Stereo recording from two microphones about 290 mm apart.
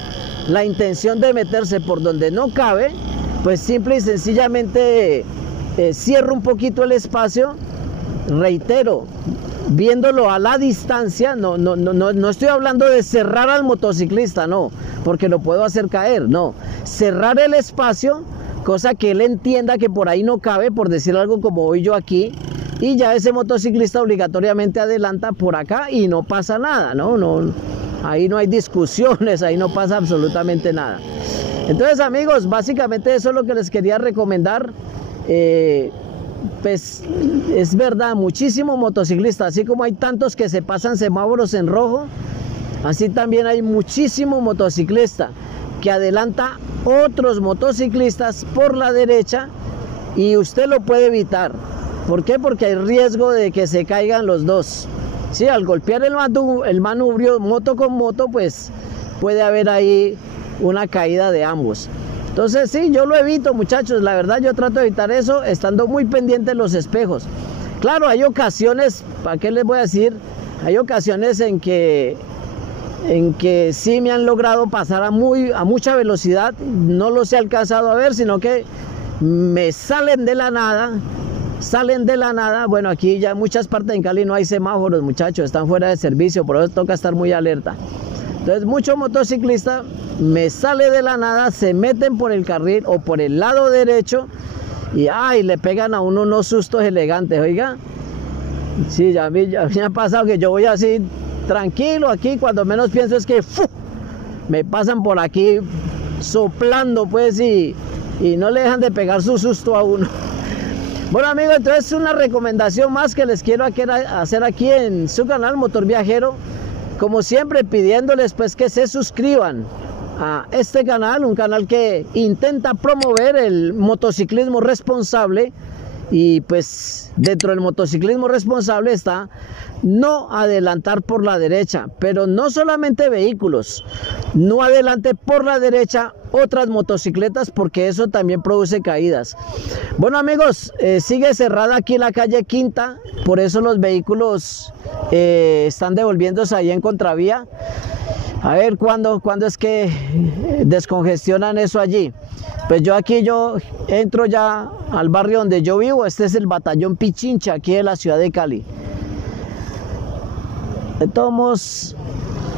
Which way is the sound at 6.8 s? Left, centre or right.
Right.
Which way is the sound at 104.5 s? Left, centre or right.
Right.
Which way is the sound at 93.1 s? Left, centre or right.
Right.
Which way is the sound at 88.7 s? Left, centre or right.
Right.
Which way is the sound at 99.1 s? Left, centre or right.
Right.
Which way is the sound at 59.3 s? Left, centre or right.
Right.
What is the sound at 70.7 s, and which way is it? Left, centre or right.
A man's voice, right.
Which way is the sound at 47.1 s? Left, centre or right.
Right.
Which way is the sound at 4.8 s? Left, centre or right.
Right.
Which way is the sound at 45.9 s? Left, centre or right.
Right.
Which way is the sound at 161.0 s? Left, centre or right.
Right.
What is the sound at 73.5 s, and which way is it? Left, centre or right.
A man's voice, right.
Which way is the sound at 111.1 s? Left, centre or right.
Right.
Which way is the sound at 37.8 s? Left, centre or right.
Right.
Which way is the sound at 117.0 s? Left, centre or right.
Right.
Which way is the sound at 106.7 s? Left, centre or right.
Right.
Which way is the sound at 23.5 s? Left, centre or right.
Right.